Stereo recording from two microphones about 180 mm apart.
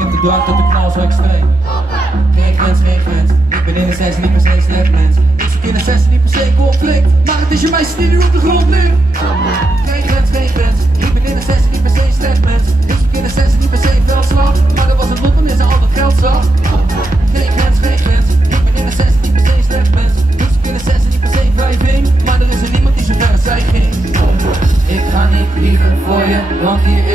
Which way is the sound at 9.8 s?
55° right (ahead or behind).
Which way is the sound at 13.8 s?
50° right (ahead or behind).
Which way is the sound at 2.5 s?
50° right (ahead or behind).